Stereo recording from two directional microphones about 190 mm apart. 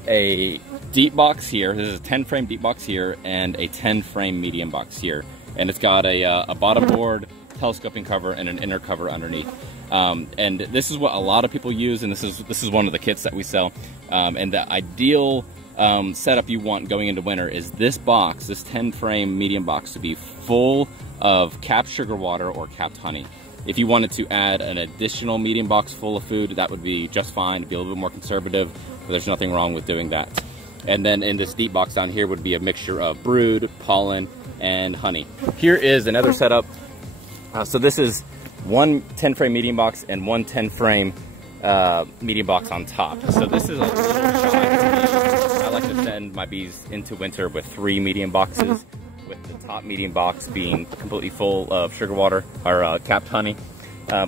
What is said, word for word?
a deep box here. This is a ten frame deep box here and a ten frame medium box here. And it's got a, uh, a bottom board, telescoping cover, and an inner cover underneath. Um, and this is what a lot of people use, and this is this is one of the kits that we sell. Um, and the ideal um, setup you want going into winter is this box, this ten frame medium box, to be full of capped sugar water or capped honey. If you wanted to add an additional medium box full of food, that would be just fine. It'd be a little bit more conservative, but there's nothing wrong with doing that. And then in this deep box down here would be a mixture of brood, pollen, and honey. Here is another setup. Uh, so this is one ten frame medium box and one ten frame uh, medium box on top. So this is a little shy. I like to send my bees into winter with three medium boxes, with the top medium box being completely full of sugar water or uh, capped honey. Uh,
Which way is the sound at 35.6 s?
Centre (ahead or behind).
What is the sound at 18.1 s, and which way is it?
Speech, 35° right (ahead or behind).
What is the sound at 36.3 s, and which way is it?
Speech, 10° right (ahead or behind).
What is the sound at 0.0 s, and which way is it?
Speech, 15° right (ahead or behind).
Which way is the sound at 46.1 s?
5° right (ahead or behind).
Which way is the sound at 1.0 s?
30° right (ahead or behind).